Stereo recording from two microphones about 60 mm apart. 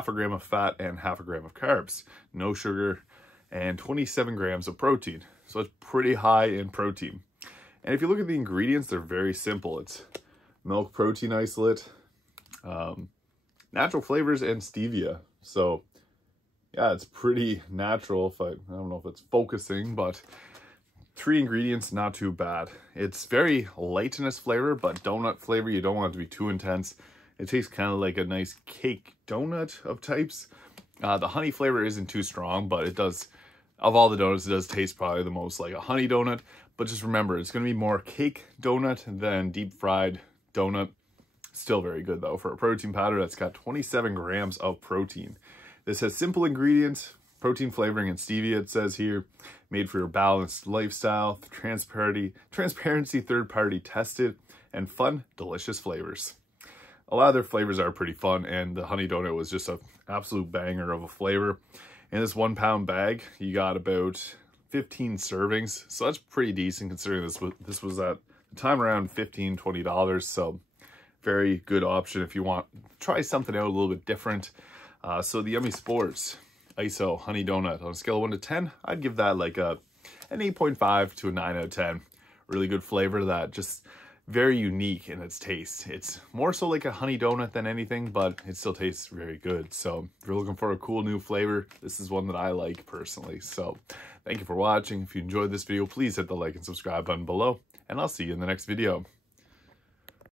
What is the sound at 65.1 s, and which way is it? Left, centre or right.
Speech, centre.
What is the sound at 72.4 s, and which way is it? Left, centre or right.
Speech, right.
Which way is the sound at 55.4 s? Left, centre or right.
Centre.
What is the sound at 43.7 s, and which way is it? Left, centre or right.
Speech, right.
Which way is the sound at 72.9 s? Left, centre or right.
Centre.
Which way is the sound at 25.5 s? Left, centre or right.
Right.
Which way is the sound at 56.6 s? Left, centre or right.
Right.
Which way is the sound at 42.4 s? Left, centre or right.
Centre.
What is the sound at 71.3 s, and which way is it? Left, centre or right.
Speech, centre.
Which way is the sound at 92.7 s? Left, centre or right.
Centre.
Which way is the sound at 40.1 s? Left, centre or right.
Centre.